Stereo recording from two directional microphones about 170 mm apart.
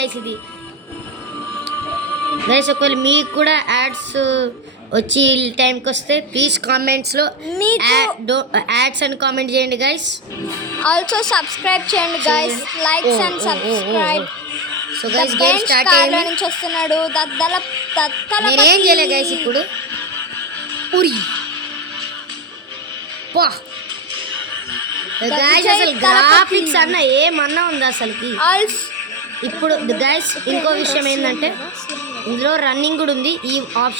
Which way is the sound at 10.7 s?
10° left (ahead or behind).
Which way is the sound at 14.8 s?
80° right.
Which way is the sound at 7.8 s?
90° right.